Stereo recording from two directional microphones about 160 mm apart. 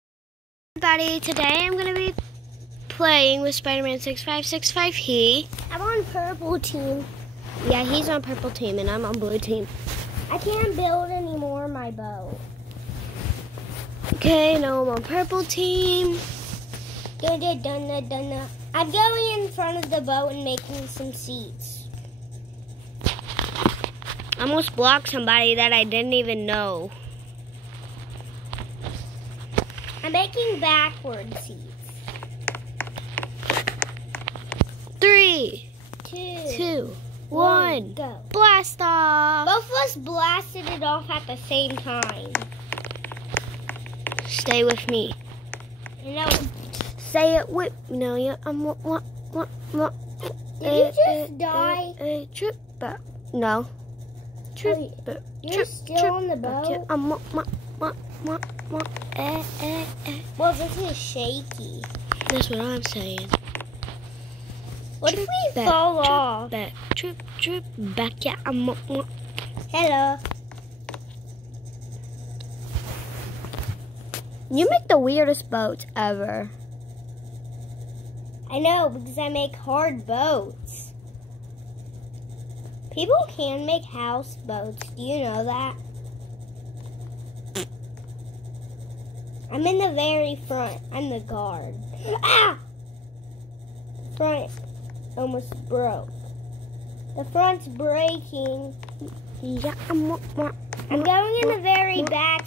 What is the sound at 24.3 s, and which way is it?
A woman's voice, 10° left (ahead or behind).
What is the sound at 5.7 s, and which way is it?
Speech, 10° left (ahead or behind).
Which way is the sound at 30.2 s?
75° left (ahead or behind).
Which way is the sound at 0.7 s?
5° left (ahead or behind).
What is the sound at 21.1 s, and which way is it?
A child's voice, 50° left (ahead or behind).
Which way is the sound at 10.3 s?
35° left (ahead or behind).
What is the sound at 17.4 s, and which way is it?
A child's voice, 55° left (ahead or behind).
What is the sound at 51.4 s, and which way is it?
Child singing, 55° left (ahead or behind).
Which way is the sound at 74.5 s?
5° left (ahead or behind).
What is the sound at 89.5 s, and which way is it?
A woman's voice, 40° left (ahead or behind).